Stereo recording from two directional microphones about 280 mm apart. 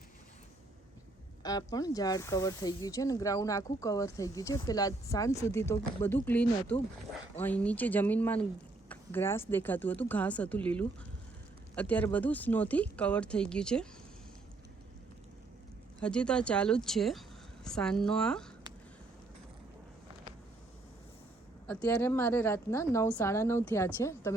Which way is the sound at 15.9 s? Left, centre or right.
Centre.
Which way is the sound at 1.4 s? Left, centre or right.
Centre.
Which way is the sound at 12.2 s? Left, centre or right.
Centre.